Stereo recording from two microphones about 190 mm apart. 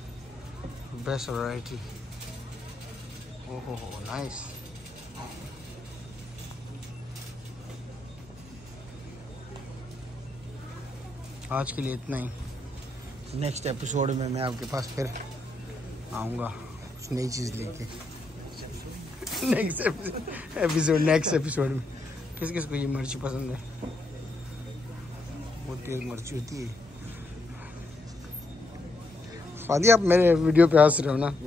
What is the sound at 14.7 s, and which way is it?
Speech, 15° right (ahead or behind).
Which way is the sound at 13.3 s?
35° right (ahead or behind).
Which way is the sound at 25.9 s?
15° right (ahead or behind).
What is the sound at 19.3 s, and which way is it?
A man's voice, 5° right (ahead or behind).